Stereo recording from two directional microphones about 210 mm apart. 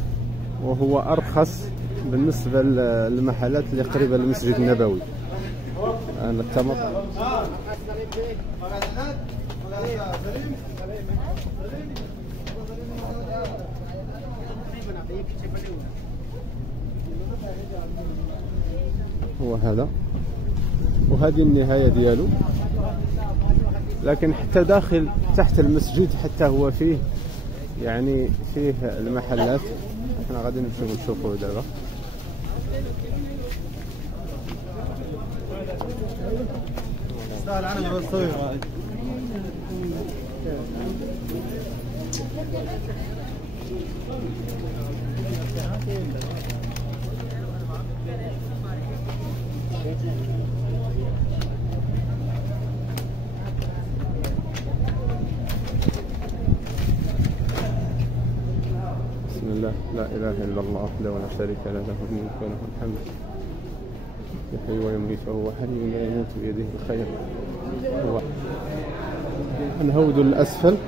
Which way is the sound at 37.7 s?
5° left (ahead or behind).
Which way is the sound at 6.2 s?
15° right (ahead or behind).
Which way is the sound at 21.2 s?
20° right (ahead or behind).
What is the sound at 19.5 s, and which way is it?
Speech, 20° right (ahead or behind).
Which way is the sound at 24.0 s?
5° right (ahead or behind).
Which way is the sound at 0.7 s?
10° right (ahead or behind).